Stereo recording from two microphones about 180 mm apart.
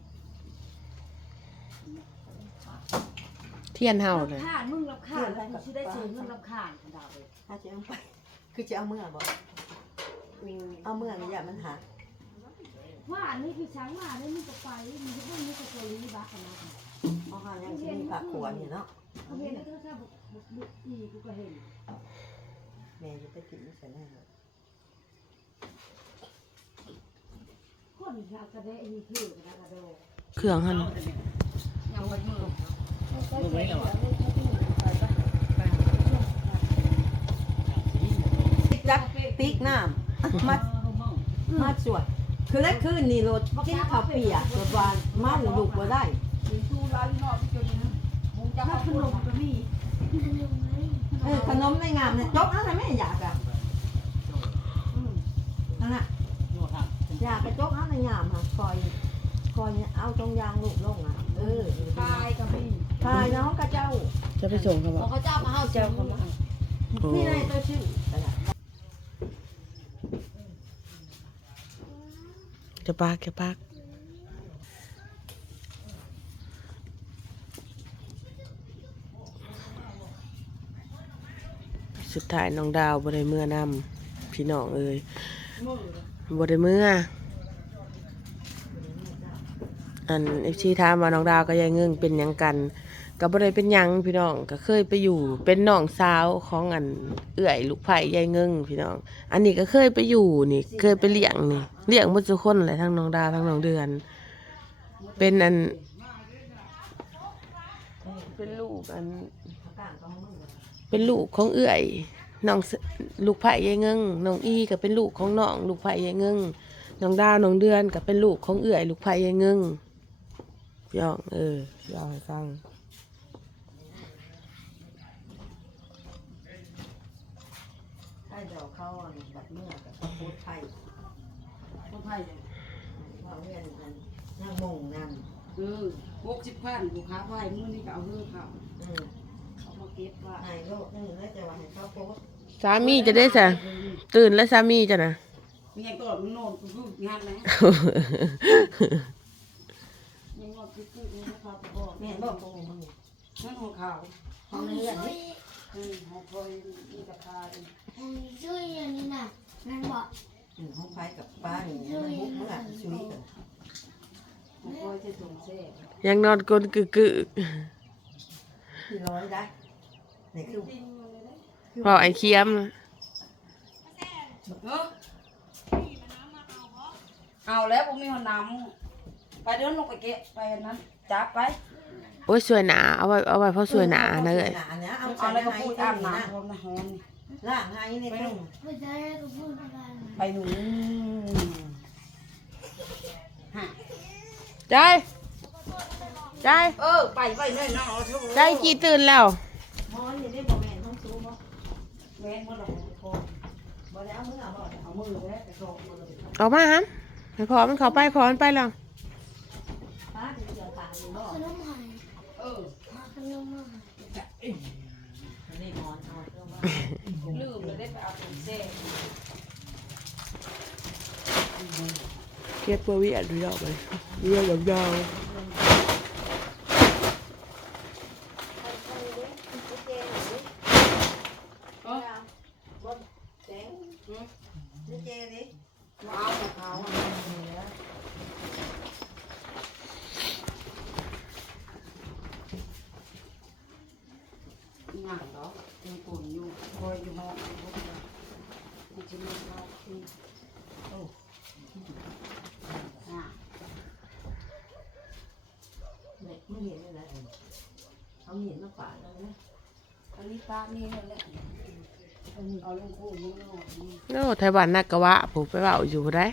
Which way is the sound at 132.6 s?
10° right (ahead or behind).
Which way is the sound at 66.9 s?
30° right (ahead or behind).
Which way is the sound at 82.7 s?
Centre (ahead or behind).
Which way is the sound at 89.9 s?
20° right (ahead or behind).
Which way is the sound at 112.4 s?
10° right (ahead or behind).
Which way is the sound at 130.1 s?
35° right (ahead or behind).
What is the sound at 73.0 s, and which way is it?
Speech, 10° left (ahead or behind).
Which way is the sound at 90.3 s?
20° right (ahead or behind).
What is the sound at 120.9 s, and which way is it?
A man's voice, 20° right (ahead or behind).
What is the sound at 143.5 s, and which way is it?
A woman's voice, 5° right (ahead or behind).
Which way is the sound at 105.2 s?
25° right (ahead or behind).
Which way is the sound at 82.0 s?
5° right (ahead or behind).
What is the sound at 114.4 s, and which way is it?
Speech, 25° right (ahead or behind).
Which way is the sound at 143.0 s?
20° right (ahead or behind).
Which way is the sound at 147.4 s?
25° right (ahead or behind).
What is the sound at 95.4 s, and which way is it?
Speech, centre (ahead or behind).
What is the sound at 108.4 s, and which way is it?
Speech, centre (ahead or behind).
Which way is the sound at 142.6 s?
40° right (ahead or behind).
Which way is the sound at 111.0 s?
35° right (ahead or behind).